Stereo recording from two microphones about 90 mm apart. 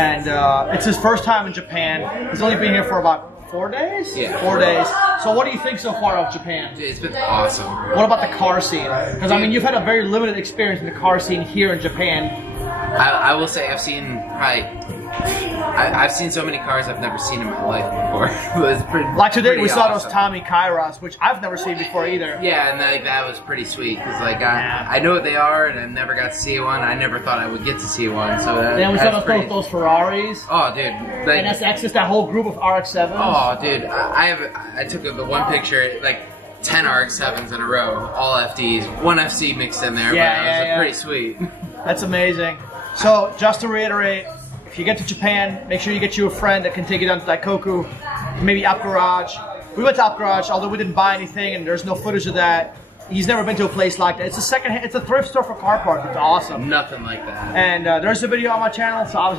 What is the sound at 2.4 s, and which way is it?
A man's voice, 15° left (ahead or behind).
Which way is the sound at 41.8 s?
15° left (ahead or behind).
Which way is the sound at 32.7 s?
20° right (ahead or behind).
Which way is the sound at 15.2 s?
20° right (ahead or behind).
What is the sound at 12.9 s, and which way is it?
Speech, 20° right (ahead or behind).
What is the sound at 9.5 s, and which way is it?
A man's voice, 20° left (ahead or behind).